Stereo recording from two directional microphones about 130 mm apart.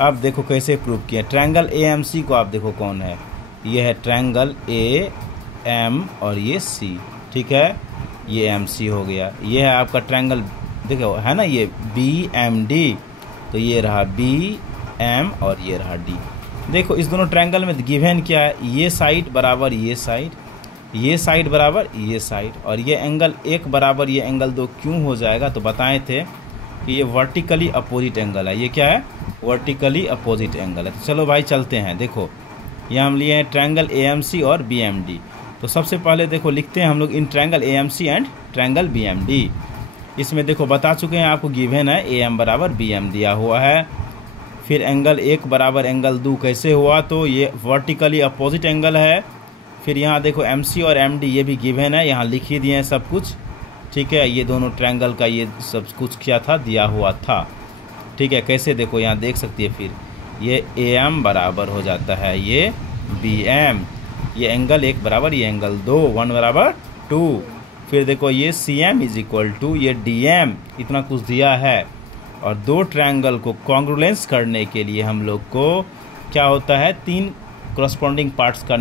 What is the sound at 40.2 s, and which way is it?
A man's voice, 45° left (ahead or behind).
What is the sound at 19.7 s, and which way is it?
Speech, 35° left (ahead or behind).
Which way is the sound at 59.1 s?
45° left (ahead or behind).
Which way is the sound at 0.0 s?
40° left (ahead or behind).